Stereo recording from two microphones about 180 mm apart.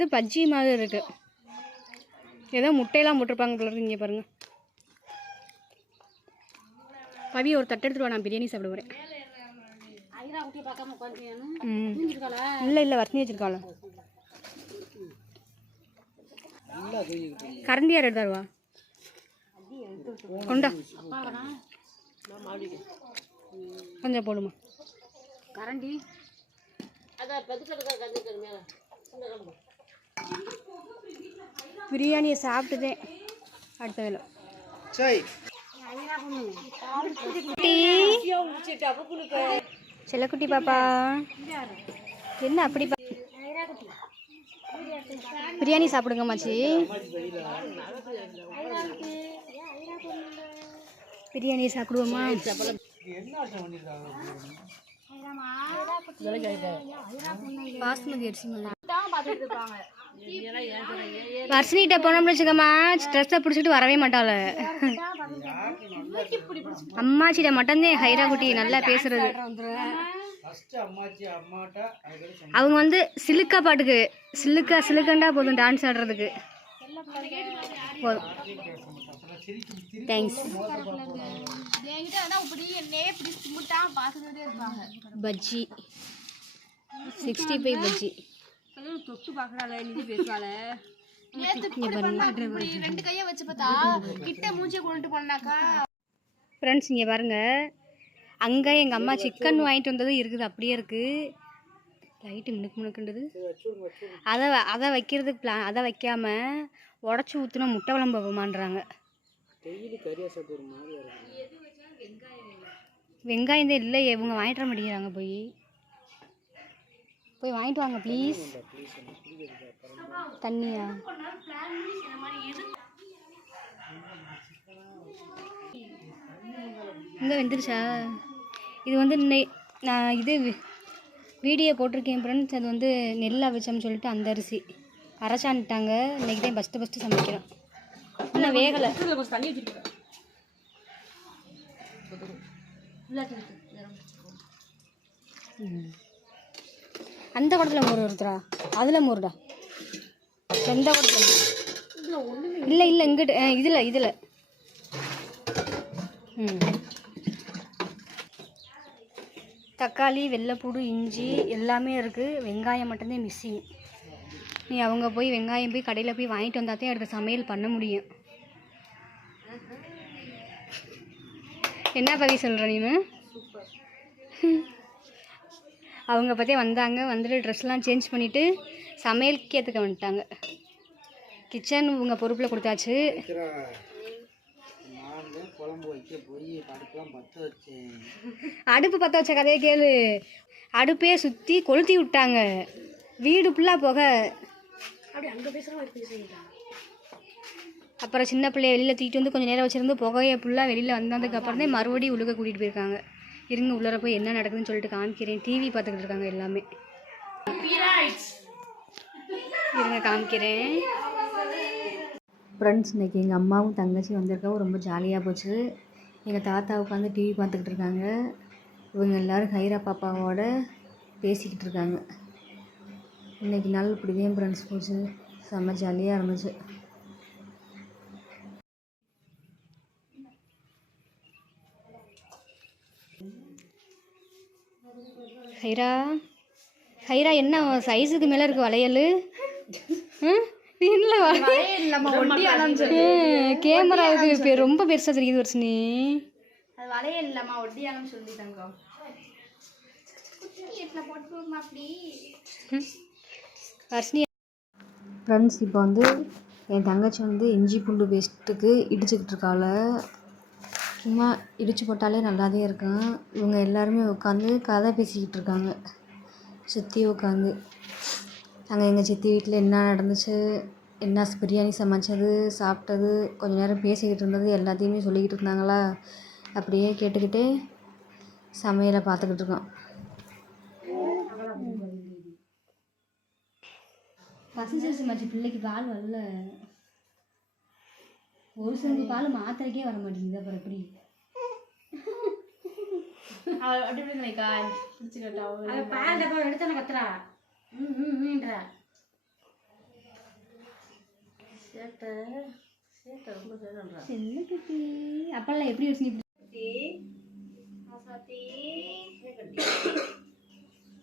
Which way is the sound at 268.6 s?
20° left (ahead or behind).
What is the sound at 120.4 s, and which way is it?
A woman's voice, 20° right (ahead or behind).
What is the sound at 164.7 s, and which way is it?
A woman's voice, centre (ahead or behind).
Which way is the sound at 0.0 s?
5° left (ahead or behind).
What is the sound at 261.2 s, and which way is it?
Speech, 25° left (ahead or behind).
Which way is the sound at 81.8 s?
65° left (ahead or behind).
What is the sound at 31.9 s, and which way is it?
A woman's voice, 10° left (ahead or behind).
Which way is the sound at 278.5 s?
20° left (ahead or behind).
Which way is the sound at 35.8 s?
5° left (ahead or behind).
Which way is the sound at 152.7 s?
10° left (ahead or behind).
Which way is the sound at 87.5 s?
40° left (ahead or behind).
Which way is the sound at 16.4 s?
10° left (ahead or behind).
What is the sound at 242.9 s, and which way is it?
A woman's voice, centre (ahead or behind).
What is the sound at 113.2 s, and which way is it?
A woman's voice, centre (ahead or behind).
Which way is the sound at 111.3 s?
55° left (ahead or behind).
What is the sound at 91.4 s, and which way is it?
Speech, 60° left (ahead or behind).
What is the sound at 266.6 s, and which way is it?
Speech, 20° left (ahead or behind).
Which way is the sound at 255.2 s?
20° left (ahead or behind).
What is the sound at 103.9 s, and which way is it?
A woman's voice, centre (ahead or behind).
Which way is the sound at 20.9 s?
30° right (ahead or behind).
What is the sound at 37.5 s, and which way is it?
Speech, 5° right (ahead or behind).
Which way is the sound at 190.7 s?
5° left (ahead or behind).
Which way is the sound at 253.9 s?
Centre (ahead or behind).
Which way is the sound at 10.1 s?
20° right (ahead or behind).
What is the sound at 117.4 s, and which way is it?
A woman's voice, 25° right (ahead or behind).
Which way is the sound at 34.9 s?
60° left (ahead or behind).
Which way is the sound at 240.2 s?
Centre (ahead or behind).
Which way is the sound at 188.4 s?
20° left (ahead or behind).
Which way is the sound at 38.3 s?
45° right (ahead or behind).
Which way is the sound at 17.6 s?
10° left (ahead or behind).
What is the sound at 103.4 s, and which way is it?
Speech, 40° right (ahead or behind).